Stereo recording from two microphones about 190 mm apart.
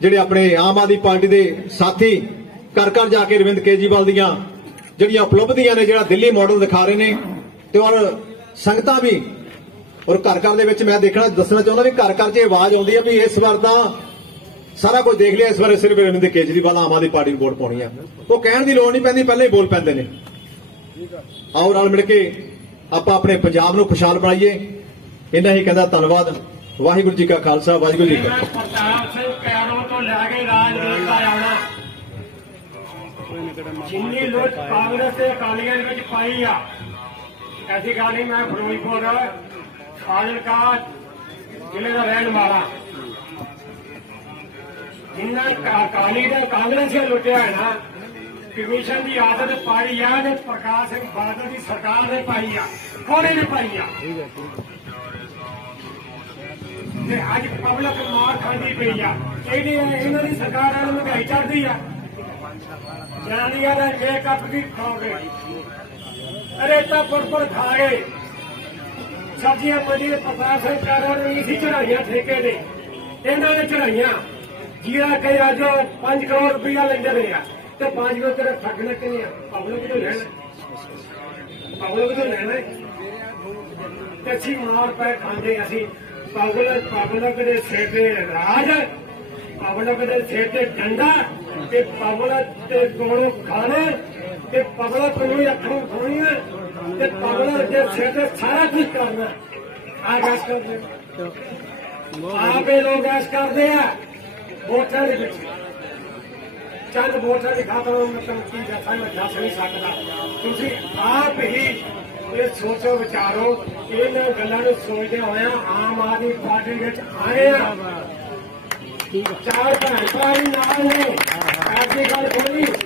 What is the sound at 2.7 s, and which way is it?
A man's voice, 35° left (ahead or behind).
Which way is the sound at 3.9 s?
35° left (ahead or behind).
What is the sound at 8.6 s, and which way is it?
Speech, 50° left (ahead or behind).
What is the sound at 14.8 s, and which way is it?
A man's voice, 50° left (ahead or behind).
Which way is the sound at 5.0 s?
45° left (ahead or behind).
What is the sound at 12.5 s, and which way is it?
A man's voice, 40° left (ahead or behind).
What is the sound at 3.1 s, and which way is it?
Speech, 50° left (ahead or behind).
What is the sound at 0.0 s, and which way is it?
Speech, 45° left (ahead or behind).